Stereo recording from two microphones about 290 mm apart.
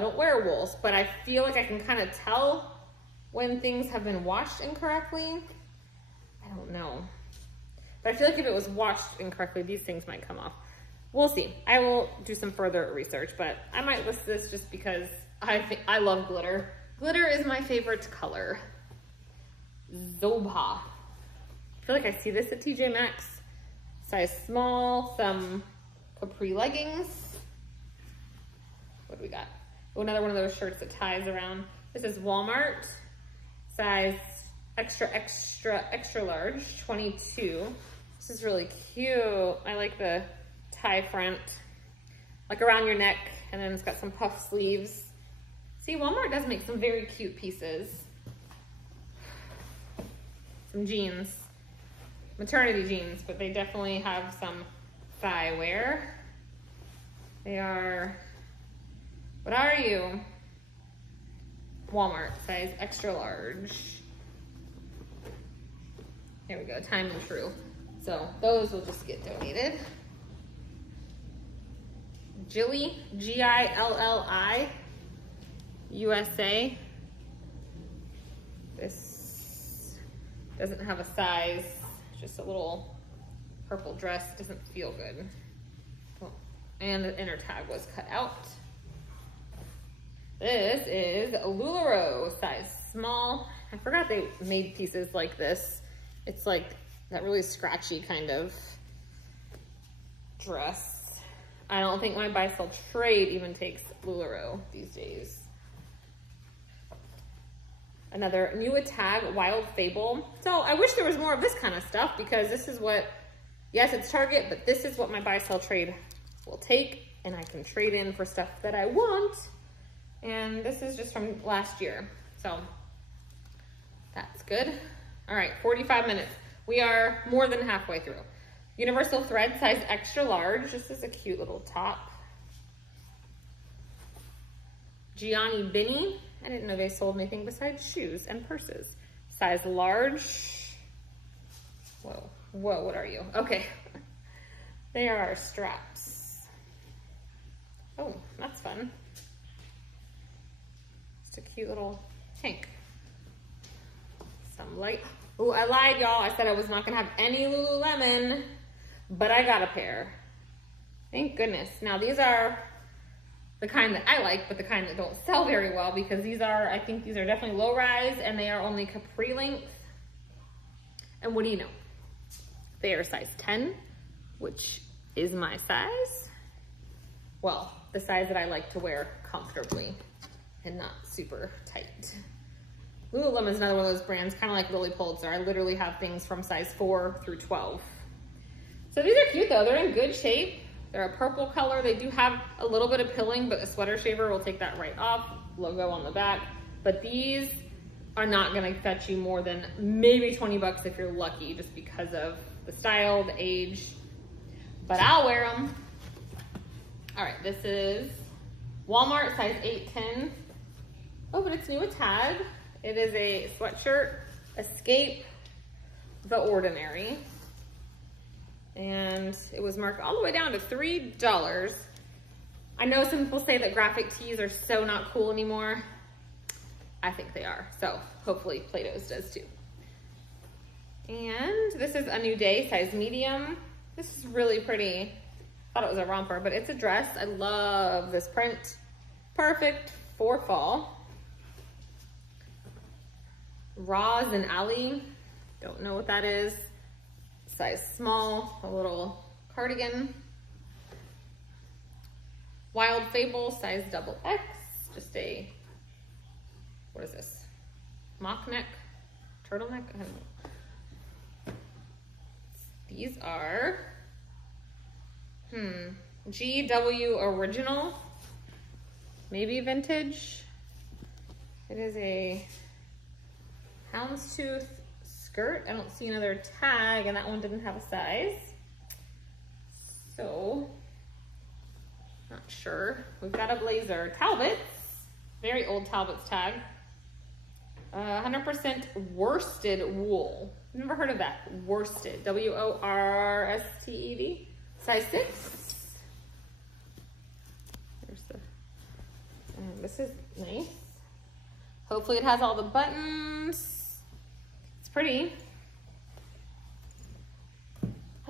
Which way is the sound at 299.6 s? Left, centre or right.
Centre.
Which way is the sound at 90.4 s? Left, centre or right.
Centre.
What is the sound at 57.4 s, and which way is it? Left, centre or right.
Speech, centre.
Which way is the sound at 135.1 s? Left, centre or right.
Centre.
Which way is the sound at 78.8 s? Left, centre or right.
Centre.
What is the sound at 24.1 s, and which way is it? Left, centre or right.
Speech, centre.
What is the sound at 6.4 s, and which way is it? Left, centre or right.
Speech, centre.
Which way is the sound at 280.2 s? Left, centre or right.
Centre.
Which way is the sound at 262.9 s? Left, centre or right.
Centre.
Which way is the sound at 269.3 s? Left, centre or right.
Centre.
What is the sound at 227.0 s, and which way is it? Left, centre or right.
A woman's voice, centre.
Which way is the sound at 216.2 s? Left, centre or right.
Centre.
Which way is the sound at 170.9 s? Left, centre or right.
Centre.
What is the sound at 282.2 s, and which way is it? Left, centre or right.
A woman's voice, centre.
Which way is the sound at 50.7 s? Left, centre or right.
Centre.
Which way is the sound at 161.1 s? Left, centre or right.
Centre.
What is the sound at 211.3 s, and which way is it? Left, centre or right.
A woman's voice, centre.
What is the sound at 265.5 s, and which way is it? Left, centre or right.
A woman's voice, centre.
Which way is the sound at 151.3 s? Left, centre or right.
Centre.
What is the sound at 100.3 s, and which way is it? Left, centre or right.
A woman's voice, centre.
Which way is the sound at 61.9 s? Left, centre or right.
Centre.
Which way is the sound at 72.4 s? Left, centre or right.
Centre.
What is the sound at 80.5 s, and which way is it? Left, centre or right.
A woman's voice, centre.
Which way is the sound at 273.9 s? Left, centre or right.
Centre.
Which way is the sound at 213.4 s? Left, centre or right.
Centre.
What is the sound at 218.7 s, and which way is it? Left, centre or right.
A woman's voice, centre.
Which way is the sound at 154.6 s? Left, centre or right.
Centre.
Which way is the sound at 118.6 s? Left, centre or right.
Centre.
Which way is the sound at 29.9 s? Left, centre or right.
Centre.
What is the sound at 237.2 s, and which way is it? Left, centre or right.
A woman's voice, centre.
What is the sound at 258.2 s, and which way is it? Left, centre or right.
A woman's voice, centre.